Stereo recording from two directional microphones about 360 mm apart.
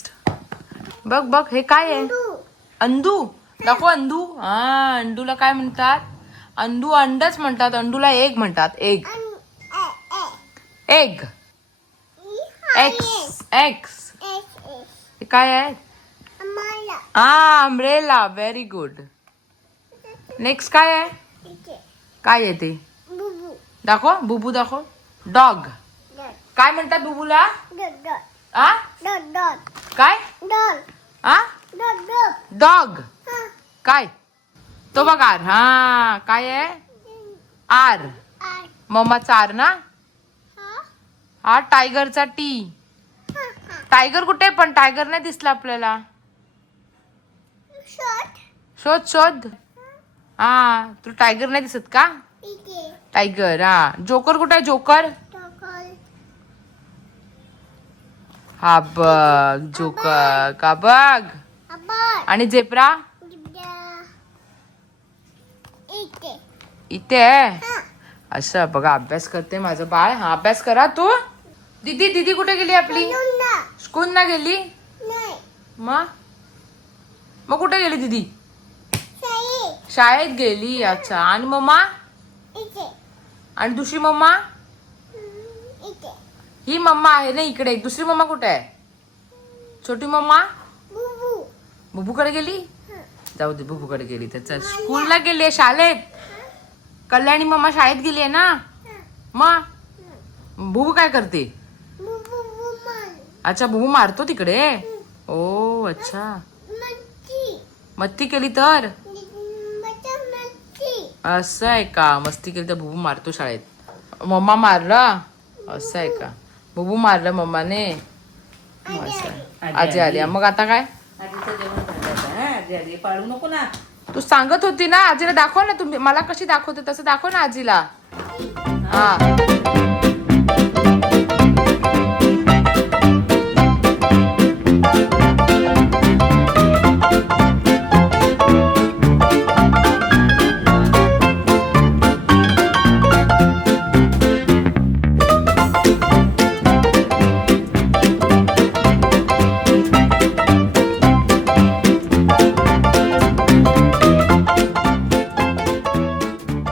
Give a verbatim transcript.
बघ बघ हे काय आहे? अंडू. दाखव अंडू. हा अंडूला काय म्हणतात? अंडू अंडच म्हणतात. अंडूला एग म्हणतात. एग एग एक्स एक्स हे काय आहे? हा अम्ब्रेला. Very good. नेक्स्ट काय आहे? काय आहे ते? दाखव बुबू दाखव. डॉग. काय म्हणतात बुबूला? आ काय? आ डॉग. काय तो बघ आर. हा काय आहे? आर. मम्माचा आर ना. हा टायगरचा टी. टायगर कुठे? पण टायगर नाही दिसला आपल्याला. शोध शोध. हा तू टायगर नाही दिसत का? टायगर. हा जोकर कुठे आहे? जोकर. हा बघ जोकर. का बघ. आणि झेब्रा इथे असं बघा. अभ्यास करते माझं बाळ. हा अभ्यास करा तू. दीदी दीदी कुठे गेली आपली? स्कूल ना गेली मग मग कुठे गेली दीदी? शाळेत गेली. अच्छा. आणि मम्मा? आणि दुसरी मम्मा? ही मम्मा आहे ना इकडे. दुसरी मम्मा कुठे आहे? छोटी मम्मा बुबूकडे गेली. जाऊ दे बुबूकडे गेली तर. स्कूलला गेली आहे शाळेत. कल्याणी मम्मा शाळेत गेली आहे ना. मग बुबू काय करते? अच्छा बुबू मारतो तिकडे. ओ अच्छा. मस्ती केली तर असं आहे का? मस्ती केली तर बुबू मारतो शाळेत. मम्मा मारला असं आहे का? बुबू मारलं मम्माने. आजी आली. मग आता काय? पाळू नको ना. तू सांगत होती ना आजीला. दाखव ना तुम्ही. मला कशी दाखवते तसं दाखव ना आजीला. हा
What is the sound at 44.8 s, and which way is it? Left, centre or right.
Speech, centre.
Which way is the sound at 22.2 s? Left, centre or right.
Centre.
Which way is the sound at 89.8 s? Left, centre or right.
Centre.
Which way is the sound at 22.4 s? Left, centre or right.
Centre.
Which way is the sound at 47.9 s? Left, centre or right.
Centre.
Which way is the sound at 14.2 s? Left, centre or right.
Centre.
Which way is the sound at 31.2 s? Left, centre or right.
Centre.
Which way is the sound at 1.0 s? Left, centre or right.
Centre.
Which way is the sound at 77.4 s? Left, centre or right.
Centre.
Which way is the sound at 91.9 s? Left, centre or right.
Centre.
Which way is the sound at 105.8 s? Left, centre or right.
Centre.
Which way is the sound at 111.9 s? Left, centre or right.
Centre.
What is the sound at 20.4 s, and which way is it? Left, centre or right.
A woman's voice, centre.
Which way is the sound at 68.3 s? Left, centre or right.
Centre.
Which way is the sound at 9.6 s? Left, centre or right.
Centre.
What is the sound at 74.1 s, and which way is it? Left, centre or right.
A woman's voice, left.